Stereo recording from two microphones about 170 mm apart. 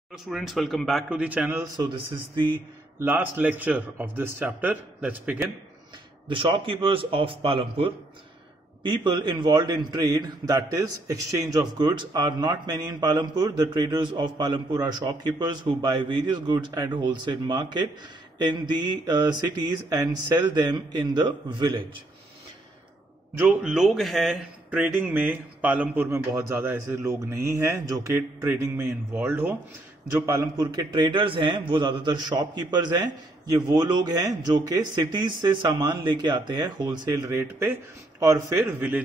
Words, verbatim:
Hello students, welcome back to the channel. So this is the last lecture of this chapter. Let's begin. The shopkeepers of Palampur. People involved in trade, that is exchange of goods, are not many in Palampur. The traders of Palampur are shopkeepers who buy various goods at wholesale market in the uh, cities and sell them in the village. जो लोग हैं trading में, पालमपुर में बहुत ज़्यादा ऐसे लोग नहीं हैं जो कि ट्रेडिंग में इन्वॉल्व हो. जो पालमपुर के ट्रेडर्स हैं वो ज़्यादातर शॉपकीपर्स हैं. ये वो लोग हैं जो कि सिटीज से सामान लेके आते हैं होलसेल रेट पे और फिर विलेज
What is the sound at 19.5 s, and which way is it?
A man's voice, 20° right (ahead or behind).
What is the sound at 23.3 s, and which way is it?
A man's voice, 5° right (ahead or behind).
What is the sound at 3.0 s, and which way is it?
A man's voice, 10° right (ahead or behind).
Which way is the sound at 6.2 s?
30° right (ahead or behind).